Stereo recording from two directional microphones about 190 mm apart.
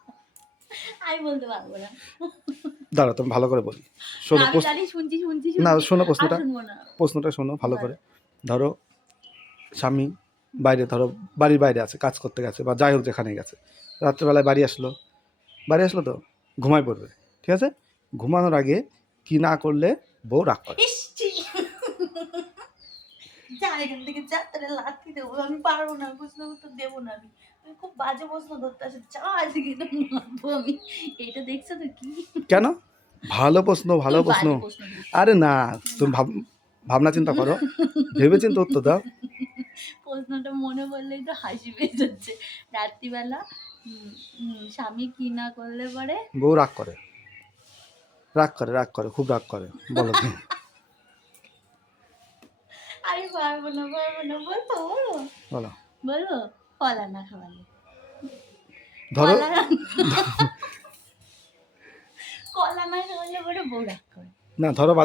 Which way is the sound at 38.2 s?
5° right (ahead or behind).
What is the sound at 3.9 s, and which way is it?
A woman's voice, 25° right (ahead or behind).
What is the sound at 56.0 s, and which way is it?
A woman's voice, 20° right (ahead or behind).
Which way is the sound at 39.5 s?
20° right (ahead or behind).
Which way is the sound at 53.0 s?
25° right (ahead or behind).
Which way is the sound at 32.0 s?
5° right (ahead or behind).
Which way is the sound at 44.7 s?
20° right (ahead or behind).